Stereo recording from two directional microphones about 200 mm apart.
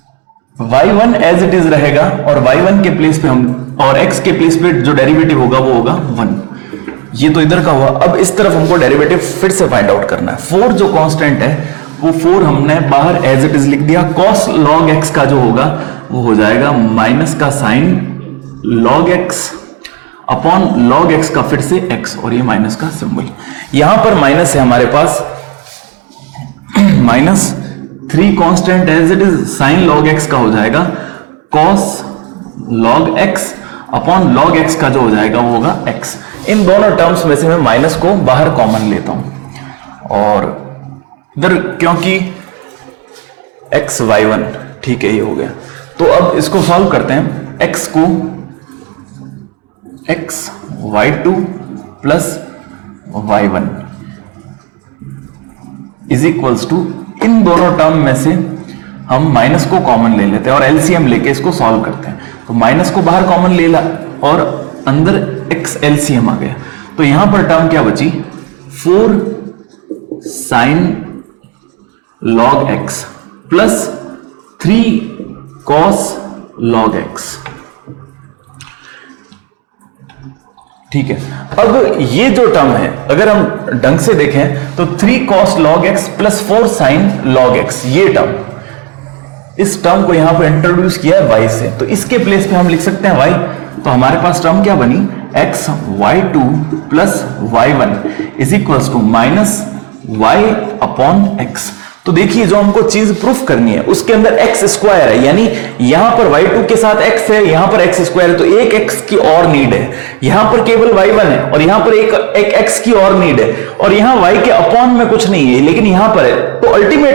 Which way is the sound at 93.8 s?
15° right (ahead or behind).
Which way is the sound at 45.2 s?
25° right (ahead or behind).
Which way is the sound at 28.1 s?
20° right (ahead or behind).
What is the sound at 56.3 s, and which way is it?
A man's voice, 25° right (ahead or behind).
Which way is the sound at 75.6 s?
20° right (ahead or behind).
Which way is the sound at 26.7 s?
15° right (ahead or behind).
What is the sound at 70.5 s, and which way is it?
Speech, 15° right (ahead or behind).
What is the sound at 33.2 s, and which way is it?
Speech, 15° right (ahead or behind).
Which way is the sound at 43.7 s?
15° right (ahead or behind).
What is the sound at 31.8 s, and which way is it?
A man's voice, 30° right (ahead or behind).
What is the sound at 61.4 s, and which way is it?
A man's voice, 25° right (ahead or behind).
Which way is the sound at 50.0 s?
15° right (ahead or behind).